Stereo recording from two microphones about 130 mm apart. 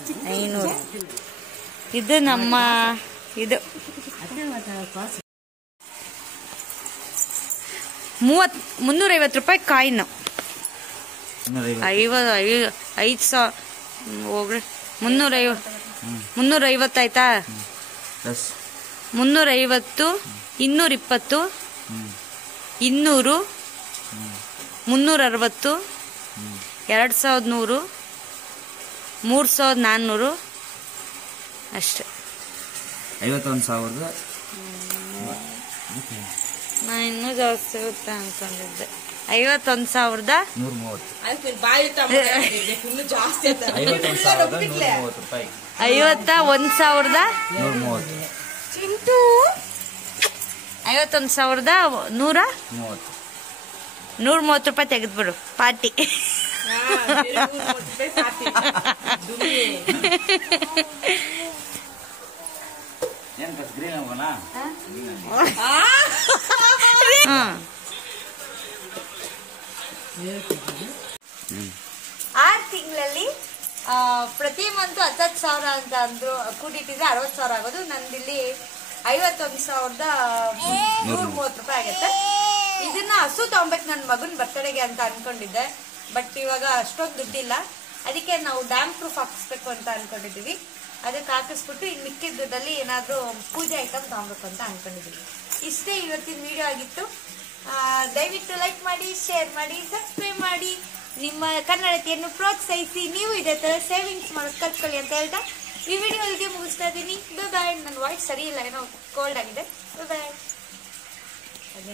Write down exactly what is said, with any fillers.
ಐನೂರು. ಇದು ನಮ್ಮ ಇದು ಮೂವತ್ ಮುನ್ನೂರೈವತ್ತು ರೂಪಾಯಿ ಕಾಯಿನ್. ಐವತ್ತು ಐದು ಸಾವಿರ ಹೋಗ್ರಿ. ಮುನ್ನೂರೈವತ್ತು ಮುನ್ನೂರೈವತ್ತು ಆಯ್ತಾ? ಮುನ್ನೂರೈವತ್ತು, ಇನ್ನೂರ ಇಪ್ಪತ್ತು, ಇನ್ನೂರು, ಮುನ್ನೂರ ಅರವತ್ತು, ಎರಡು ಸಾವಿರದ ನೂರು, ಮೂರು ಸಾವಿರದ ನಾನ್ನೂರು ಅಷ್ಟೆ. ಐವತ್ತೊಂದು ಸಾವಿರದ ನಾ ಇನ್ನೂ ಜಾಸ್ತಿ ಆಗುತ್ತೆ ಅನ್ಕೊಂಡಿದ್ದೆ. ಐವತ್ತೊಂದು ಸಾವಿರದ ನೂರ ಮೂವತ್ತು ಐವತ್ತ ಒಂದ್ ಸಾವಿರದ ನೂರ ಮೂವತ್ತು ಐವತ್ತೊಂದು ಸಾವಿರದ ನೂರ ಮೂವತ್ತು ನೂರ ಮೂವತ್ತು ರೂಪಾಯಿ ತೆಗೆದ್ಬಿಡು ಪಾರ್ಟಿ. ಆರು ತಿಂಗಳಲ್ಲಿ ಪ್ರತಿ ಮಂತ್ ಹತ್ತತ್ತು ಸಾವಿರ ಅಂತ ಅಂದ್ರು, ಕೂಡಿಟ್ಟಿದ್ರೆ ಅರವತ್ತು ಸಾವಿರ ಆಗೋದು. ನಂದಿಲ್ಲಿ ಐವತ್ತೊಂದು ಸಾವಿರದ ನೂರ ಮೂವತ್ತು ರೂಪಾಯಿ ಆಗುತ್ತೆ. ಇದನ್ನ ಹಸು ತಗೊಂಬೇಕು ನನ್ನ ಮಗನ್ ಬರ್ತಡೆಗೆ ಅಂತ ಅನ್ಕೊಂಡಿದ್ದೆ, ಬಟ್ ಇವಾಗ ಅಷ್ಟೊಂದು ದುಡ್ಡಿಲ್ಲ. ಅದಕ್ಕೆ ನಾವು ಡ್ಯಾಮ್ ಪ್ರೂಫ್ ಹಾಕಿಸ್ಬೇಕು ಅಂತ ಅನ್ಕೊಂಡಿದೀವಿ. ಅದಕ್ಕೆ ಹಾಕಿಸ್ಬಿಟ್ಟು ಇನ್ನು ಮಿಕ್ಕಿದ ದುಡ್ಡಲ್ಲಿ ಏನಾದ್ರು ಪೂಜೆ ಐಟಮ್ ತಗೊಬೇಕು ಅಂತ ಅನ್ಕೊಂಡಿದೀವಿ. ಇಷ್ಟೇ ಇವತ್ತಿನ ವಿಡಿಯೋ ಆಗಿತ್ತು. ದಯವಿಟ್ಟು ಲೈಕ್ ಮಾಡಿ, ಶೇರ್ ಮಾಡಿ, ಸಬ್ಸ್ಕ್ರೈಬ್ ಮಾಡಿ, ನಿಮ್ಮ ಕನ್ನಡತೆಯನ್ನು ಪ್ರೋತ್ಸಾಹಿಸಿ. ನೀವು ಇದೇ ತರ ಸೇವಿಂಗ್ಸ್ ಮಾಡೋದು ಕಲ್ತ್ಕೊಳ್ಳಿ ಅಂತ ಹೇಳ್ತಾ ಈ ವಿಡಿಯೋ ಅಲ್ಲಿಗೆ ಮುಗಿಸ್ತಾ ಇದ್ದೀನಿ. ಬಾಯ್. ನನ್ನ ವಾಯ್ಸ್ ಸರಿ ಇಲ್ಲ, ಏನೋ ಕೋಲ್ಡ್ ಆಗಿದೆ. ಬಾಯ್.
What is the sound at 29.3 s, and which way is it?
Speech, 5° left (ahead or behind).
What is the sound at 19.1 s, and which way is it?
Speech, 10° left (ahead or behind).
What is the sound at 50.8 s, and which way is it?
Speech, centre (ahead or behind).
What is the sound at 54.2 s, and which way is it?
Speech, 5° right (ahead or behind).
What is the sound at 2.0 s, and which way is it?
Speech, 10° left (ahead or behind).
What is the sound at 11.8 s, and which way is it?
Speech, 15° left (ahead or behind).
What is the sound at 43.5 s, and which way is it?
Speech, 5° right (ahead or behind).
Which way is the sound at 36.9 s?
30° left (ahead or behind).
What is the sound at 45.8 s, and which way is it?
Speech, centre (ahead or behind).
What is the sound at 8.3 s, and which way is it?
Speech, centre (ahead or behind).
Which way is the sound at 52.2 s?
15° left (ahead or behind).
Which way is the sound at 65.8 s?
20° right (ahead or behind).